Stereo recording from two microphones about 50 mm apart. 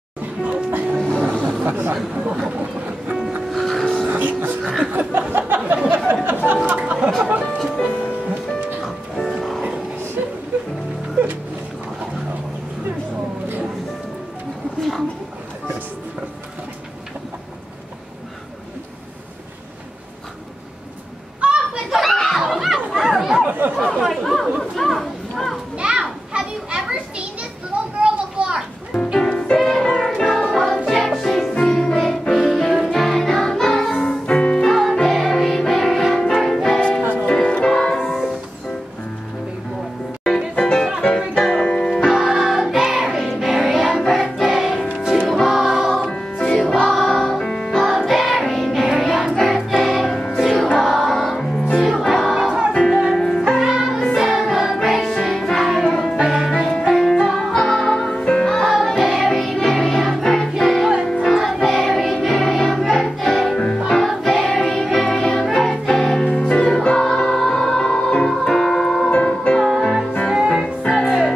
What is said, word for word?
Now, have you ever seen this little girl before? If there are no objections to it, be unanimous. A very, very happy birthday to us. Here we go. A very, very birthday to all, to all. A very merry birthday to all, to all.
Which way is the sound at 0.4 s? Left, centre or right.
Centre.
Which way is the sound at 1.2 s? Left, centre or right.
Right.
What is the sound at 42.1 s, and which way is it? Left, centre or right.
Music, centre.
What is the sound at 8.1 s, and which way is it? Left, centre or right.
Music, right.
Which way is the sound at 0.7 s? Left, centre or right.
Right.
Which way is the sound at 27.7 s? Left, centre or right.
Right.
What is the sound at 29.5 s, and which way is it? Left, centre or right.
Music, centre.